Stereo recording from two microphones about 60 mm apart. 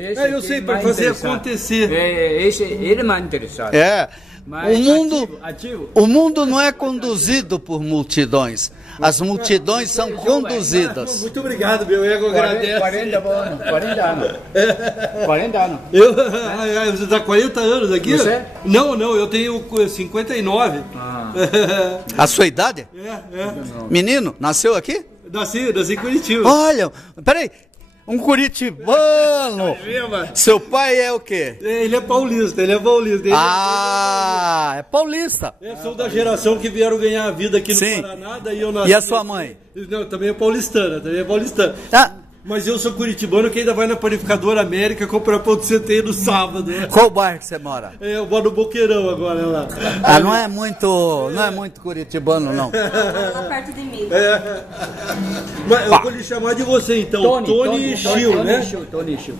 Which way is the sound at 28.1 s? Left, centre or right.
Centre.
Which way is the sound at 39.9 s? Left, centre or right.
Centre.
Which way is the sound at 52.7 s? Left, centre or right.
Left.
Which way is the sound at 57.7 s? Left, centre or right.
Right.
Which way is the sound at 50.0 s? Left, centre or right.
Right.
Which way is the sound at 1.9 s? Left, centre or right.
Left.